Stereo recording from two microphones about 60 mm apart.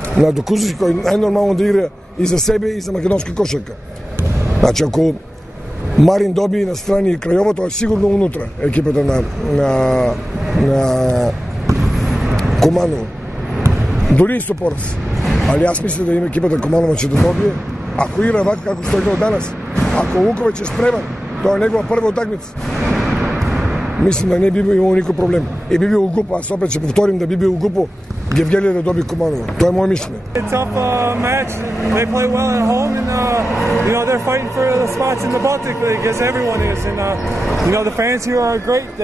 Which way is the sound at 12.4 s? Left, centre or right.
Centre.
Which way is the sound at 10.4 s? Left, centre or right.
Centre.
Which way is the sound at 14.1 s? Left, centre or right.
Left.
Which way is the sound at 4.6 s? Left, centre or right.
Centre.